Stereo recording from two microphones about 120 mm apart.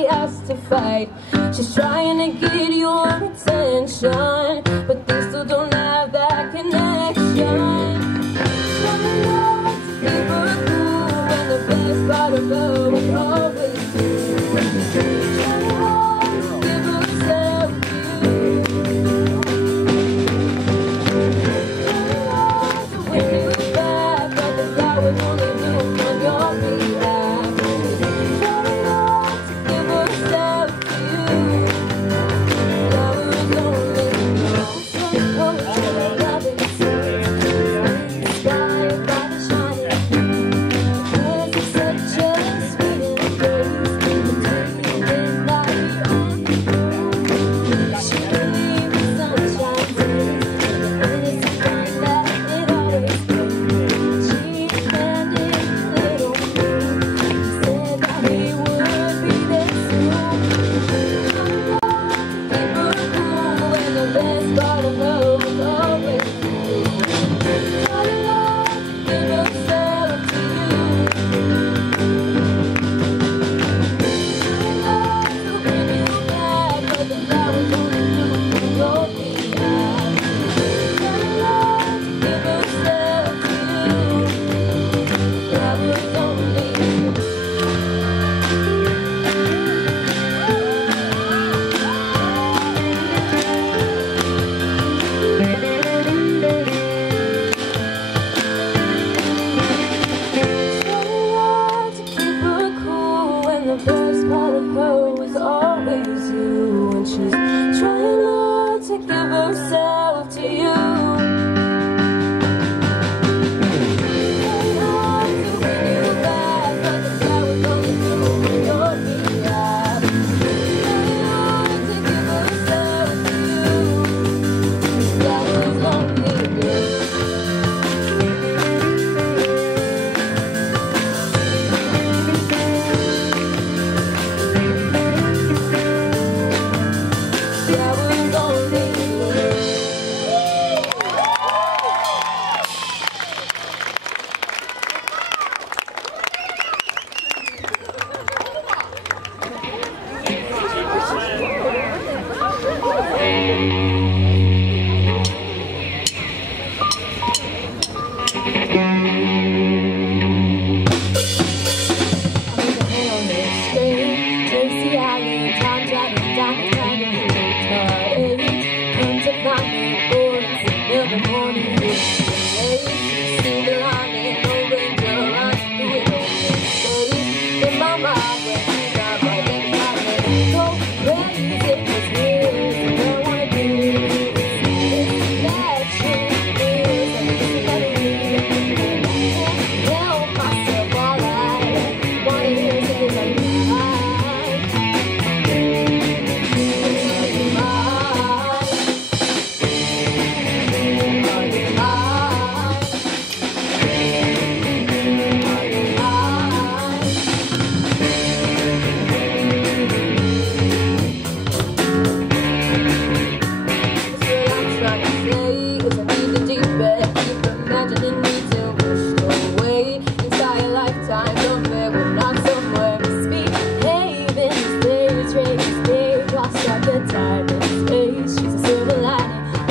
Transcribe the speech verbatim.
Asked to fight. She's trying to get your attention, but they still don't have that connection. Don't know what to keep her cool, and the best part of her was always you. Trying hard to give herself you. Trying hard to win you back, but the guy was only doing on your behalf. The best part of her was always you, and she's trying hard to give herself to you. Trying hard to win you back, but the guy was only doing on your behalf. Trying hard to give herself to you. That was only you.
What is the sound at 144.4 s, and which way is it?
Applause, 45° left (ahead or behind).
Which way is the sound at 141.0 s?
35° left (ahead or behind).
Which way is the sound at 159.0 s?
15° left (ahead or behind).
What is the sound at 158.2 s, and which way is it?
Music, 15° left (ahead or behind).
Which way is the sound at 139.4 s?
5° right (ahead or behind).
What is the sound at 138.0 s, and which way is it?
Music, 35° right (ahead or behind).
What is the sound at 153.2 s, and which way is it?
Music, 15° left (ahead or behind).